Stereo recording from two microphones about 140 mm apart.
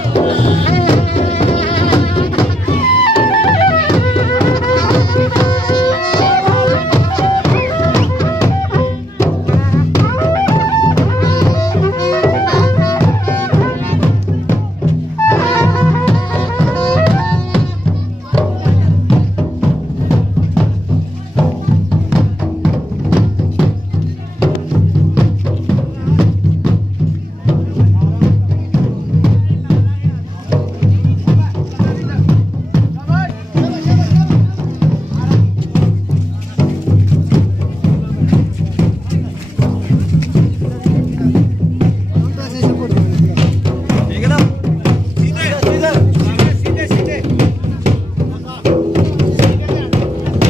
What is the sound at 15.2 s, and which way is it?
Music, 15° left (ahead or behind).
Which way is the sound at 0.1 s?
45° left (ahead or behind).